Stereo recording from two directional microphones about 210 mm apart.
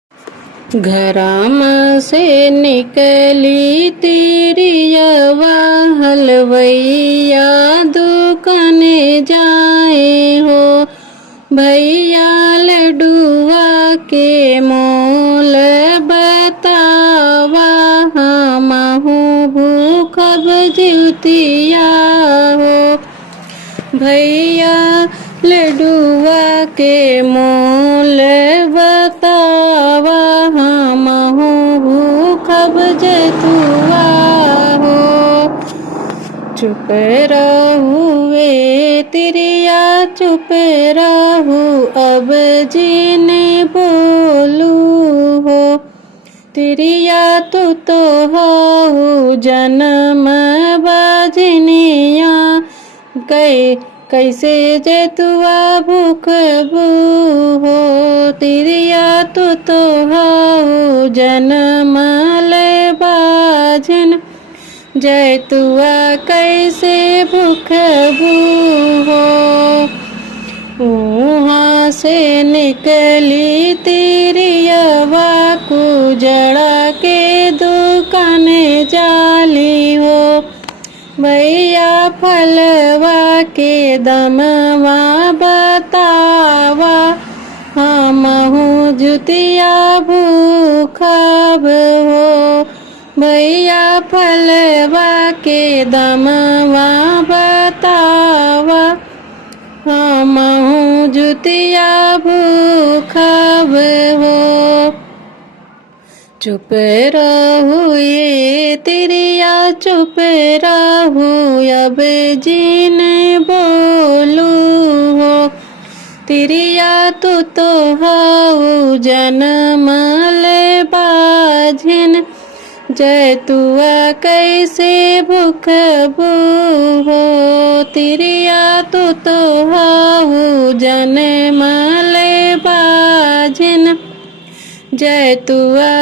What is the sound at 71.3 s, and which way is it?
Music, 35° right (ahead or behind).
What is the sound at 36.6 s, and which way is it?
Mantra, 35° right (ahead or behind).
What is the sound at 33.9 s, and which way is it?
Music, 35° right (ahead or behind).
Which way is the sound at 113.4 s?
35° right (ahead or behind).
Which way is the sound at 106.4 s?
40° right (ahead or behind).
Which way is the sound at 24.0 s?
45° right (ahead or behind).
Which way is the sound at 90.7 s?
35° right (ahead or behind).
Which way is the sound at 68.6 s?
35° right (ahead or behind).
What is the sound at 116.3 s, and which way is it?
Music, 35° right (ahead or behind).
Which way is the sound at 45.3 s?
30° right (ahead or behind).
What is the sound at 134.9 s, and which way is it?
Music, 40° right (ahead or behind).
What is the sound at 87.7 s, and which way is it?
Mantra, 30° right (ahead or behind).